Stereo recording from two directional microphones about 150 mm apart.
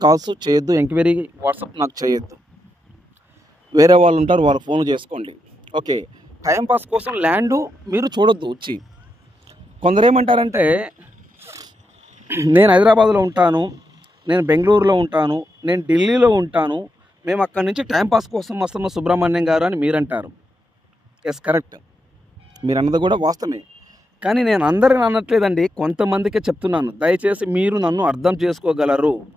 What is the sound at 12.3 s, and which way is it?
Speech, 15° right (ahead or behind).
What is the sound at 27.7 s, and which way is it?
Speech, 25° right (ahead or behind).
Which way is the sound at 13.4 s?
30° right (ahead or behind).